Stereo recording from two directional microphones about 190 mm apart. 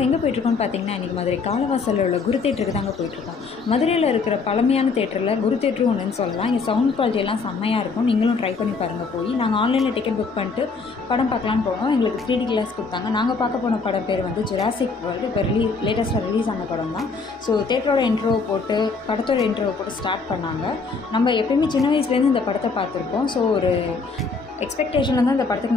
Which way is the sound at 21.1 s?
25° left (ahead or behind).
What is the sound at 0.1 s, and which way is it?
A woman's voice, 35° left (ahead or behind).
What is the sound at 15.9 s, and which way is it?
A woman's voice, 25° left (ahead or behind).